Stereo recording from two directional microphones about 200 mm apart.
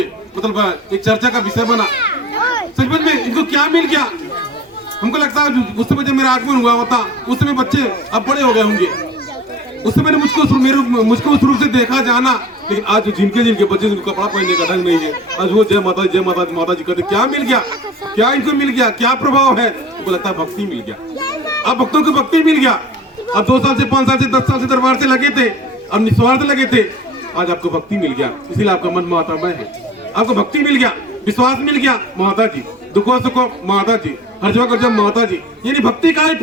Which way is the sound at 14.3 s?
40° left (ahead or behind).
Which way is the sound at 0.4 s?
Centre (ahead or behind).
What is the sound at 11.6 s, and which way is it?
A man's voice, centre (ahead or behind).